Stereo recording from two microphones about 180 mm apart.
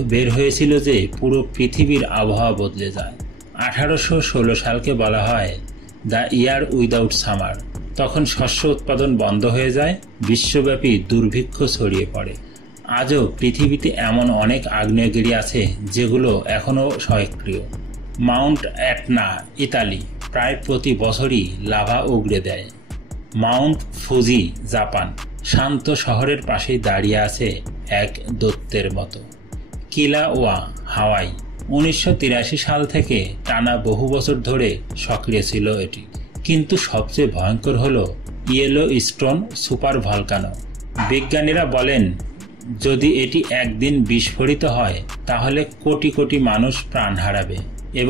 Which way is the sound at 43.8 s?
60° right (ahead or behind).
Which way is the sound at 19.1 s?
60° right (ahead or behind).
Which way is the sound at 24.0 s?
60° right (ahead or behind).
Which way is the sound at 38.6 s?
50° right (ahead or behind).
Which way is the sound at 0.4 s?
60° right (ahead or behind).